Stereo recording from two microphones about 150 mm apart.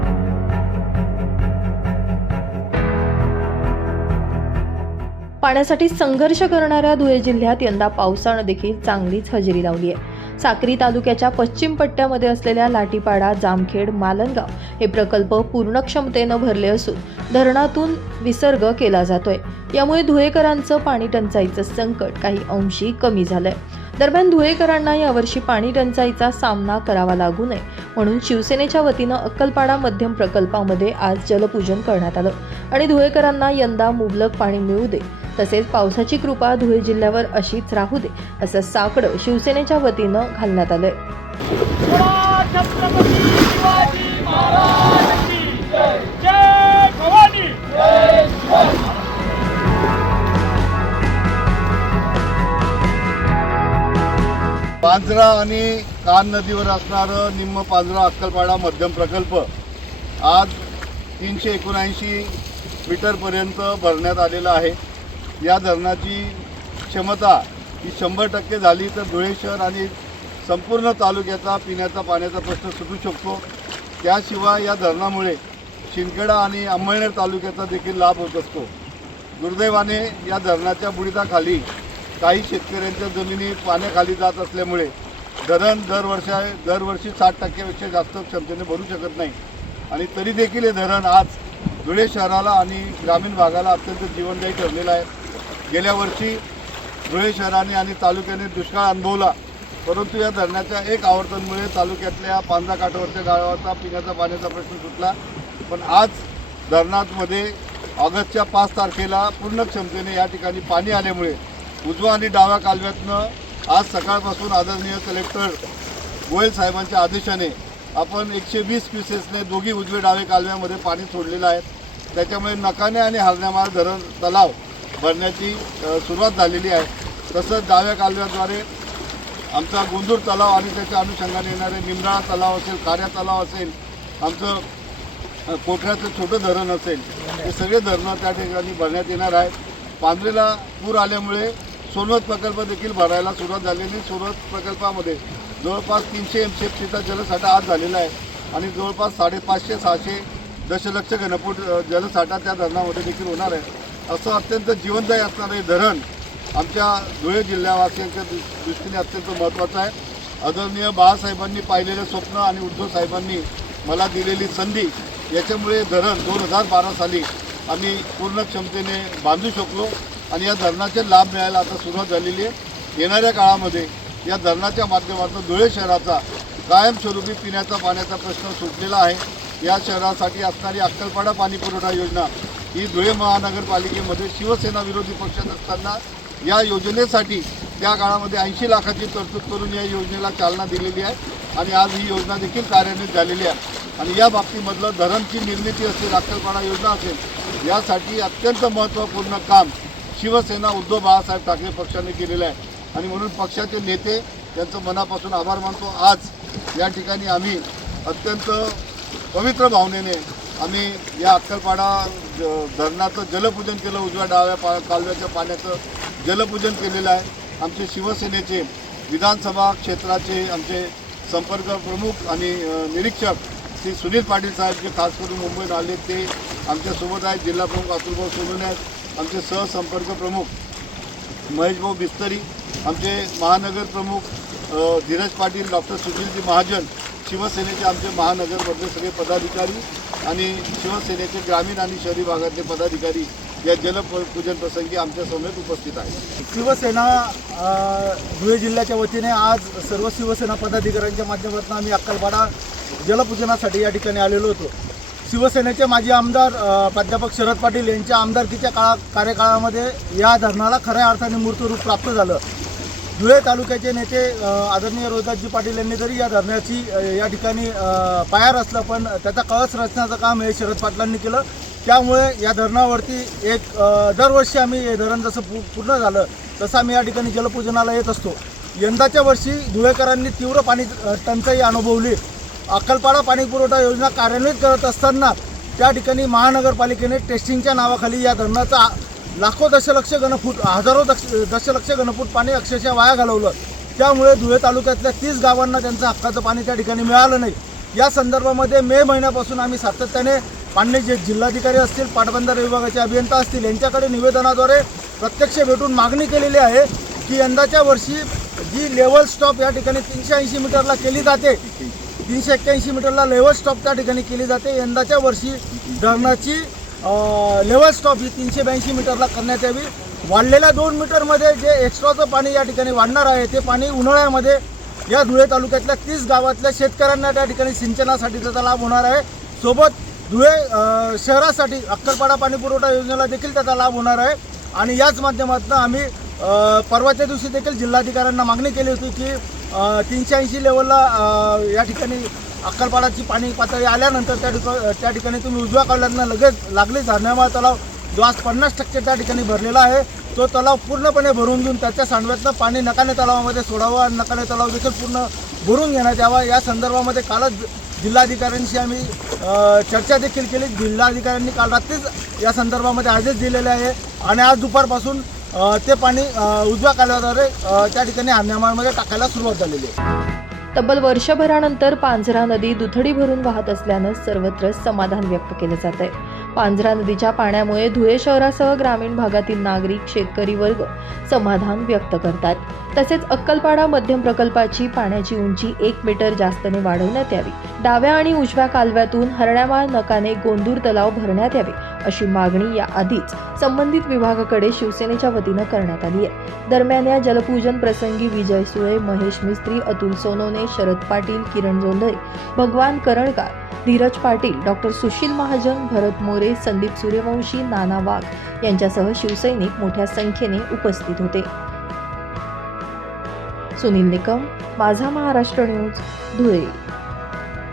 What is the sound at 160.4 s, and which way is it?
Speech, 30° right (ahead or behind).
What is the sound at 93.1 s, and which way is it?
Speech, 30° right (ahead or behind).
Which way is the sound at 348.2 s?
30° right (ahead or behind).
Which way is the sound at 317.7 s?
35° right (ahead or behind).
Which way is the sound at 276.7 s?
30° right (ahead or behind).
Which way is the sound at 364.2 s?
25° right (ahead or behind).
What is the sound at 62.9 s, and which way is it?
Speech, 30° right (ahead or behind).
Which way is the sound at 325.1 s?
30° right (ahead or behind).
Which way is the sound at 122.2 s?
30° right (ahead or behind).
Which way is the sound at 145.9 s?
35° right (ahead or behind).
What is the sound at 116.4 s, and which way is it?
Speech, 30° right (ahead or behind).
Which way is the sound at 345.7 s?
30° right (ahead or behind).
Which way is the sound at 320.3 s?
30° right (ahead or behind).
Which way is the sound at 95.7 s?
30° right (ahead or behind).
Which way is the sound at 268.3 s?
30° right (ahead or behind).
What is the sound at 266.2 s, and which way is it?
Speech, 20° right (ahead or behind).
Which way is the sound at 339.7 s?
30° right (ahead or behind).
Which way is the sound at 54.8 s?
25° right (ahead or behind).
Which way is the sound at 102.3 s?
25° right (ahead or behind).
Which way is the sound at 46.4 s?
35° right (ahead or behind).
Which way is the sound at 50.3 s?
Centre (ahead or behind).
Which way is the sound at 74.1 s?
30° right (ahead or behind).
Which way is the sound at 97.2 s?
30° right (ahead or behind).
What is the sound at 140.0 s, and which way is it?
Speech, 35° right (ahead or behind).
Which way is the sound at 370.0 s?
Centre (ahead or behind).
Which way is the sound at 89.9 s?
25° right (ahead or behind).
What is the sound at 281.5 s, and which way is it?
Speech, 30° right (ahead or behind).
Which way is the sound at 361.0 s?
30° right (ahead or behind).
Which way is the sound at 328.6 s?
30° right (ahead or behind).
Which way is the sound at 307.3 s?
30° right (ahead or behind).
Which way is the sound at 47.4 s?
35° right (ahead or behind).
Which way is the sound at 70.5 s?
25° right (ahead or behind).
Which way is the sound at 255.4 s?
30° right (ahead or behind).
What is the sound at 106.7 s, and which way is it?
Speech, 30° right (ahead or behind).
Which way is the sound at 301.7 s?
30° right (ahead or behind).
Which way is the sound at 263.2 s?
30° right (ahead or behind).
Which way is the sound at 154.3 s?
30° right (ahead or behind).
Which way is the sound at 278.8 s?
30° right (ahead or behind).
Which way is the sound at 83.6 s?
25° right (ahead or behind).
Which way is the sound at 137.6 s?
30° right (ahead or behind).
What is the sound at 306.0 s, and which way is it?
Speech, 30° right (ahead or behind).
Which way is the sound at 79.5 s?
25° right (ahead or behind).